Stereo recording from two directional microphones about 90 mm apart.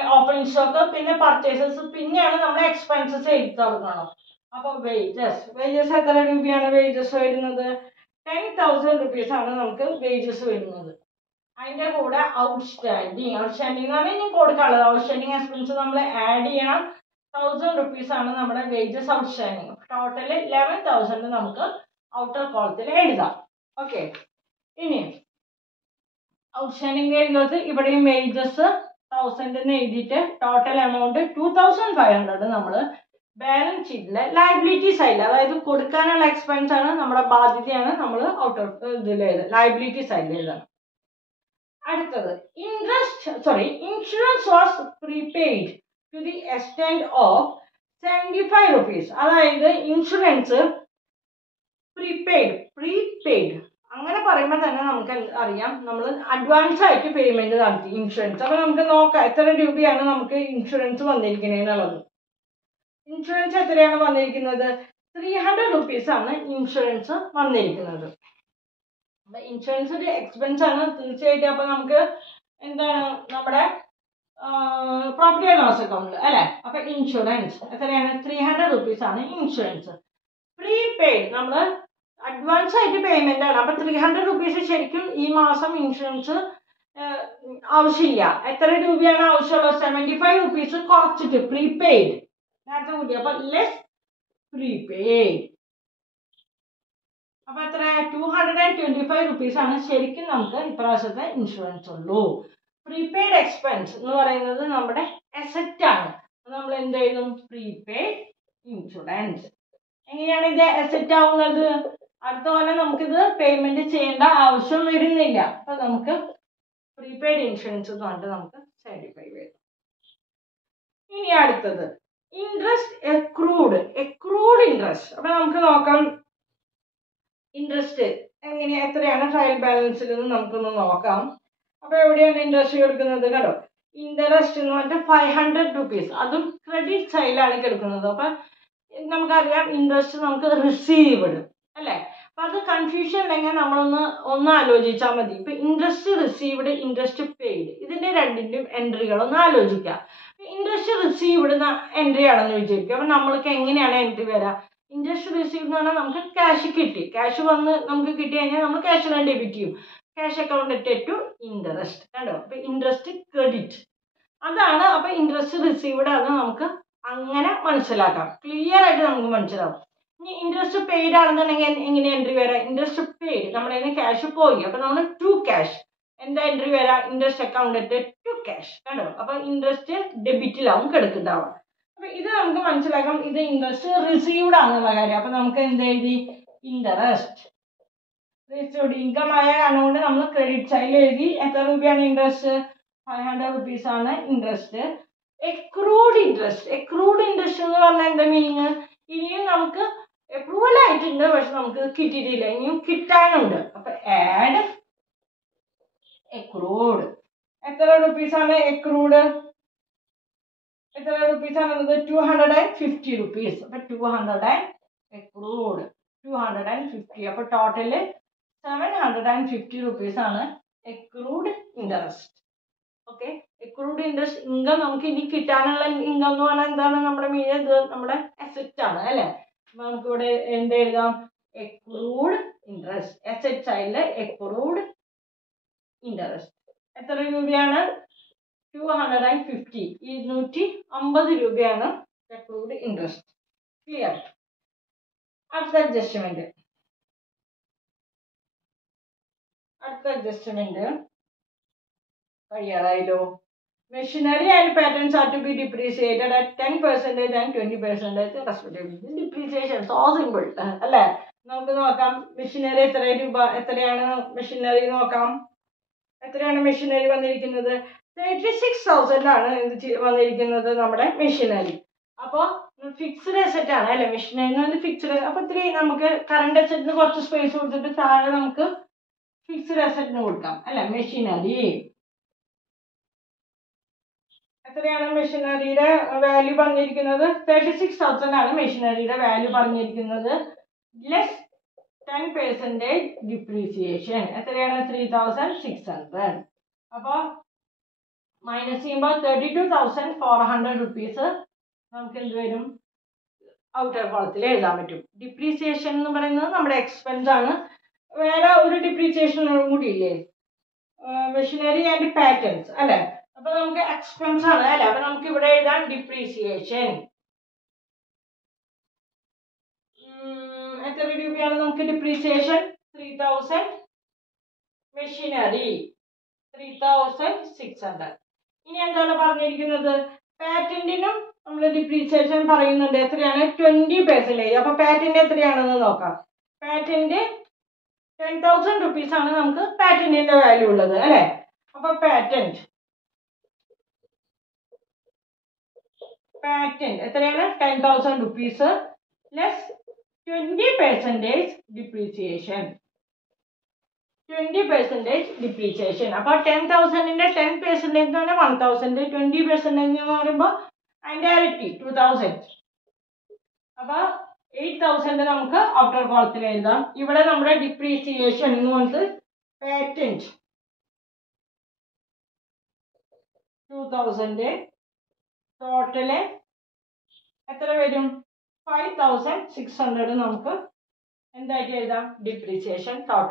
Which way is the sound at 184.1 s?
35° right (ahead or behind).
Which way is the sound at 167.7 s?
15° right (ahead or behind).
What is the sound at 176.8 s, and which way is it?
A woman's voice, 20° right (ahead or behind).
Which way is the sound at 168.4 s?
20° right (ahead or behind).